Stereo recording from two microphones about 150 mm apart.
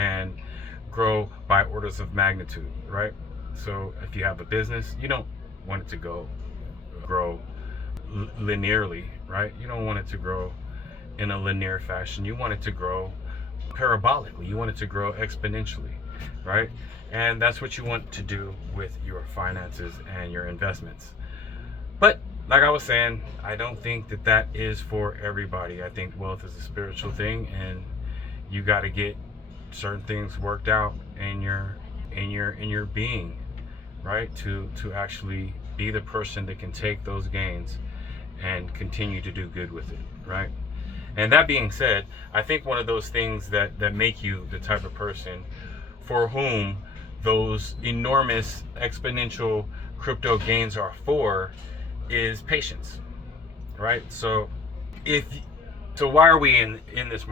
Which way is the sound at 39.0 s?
10° right (ahead or behind).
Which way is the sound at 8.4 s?
10° right (ahead or behind).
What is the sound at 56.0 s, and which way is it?
Speech, 10° right (ahead or behind).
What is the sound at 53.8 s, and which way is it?
Speech, 10° right (ahead or behind).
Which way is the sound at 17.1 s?
10° right (ahead or behind).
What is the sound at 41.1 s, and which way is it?
Speech, 10° right (ahead or behind).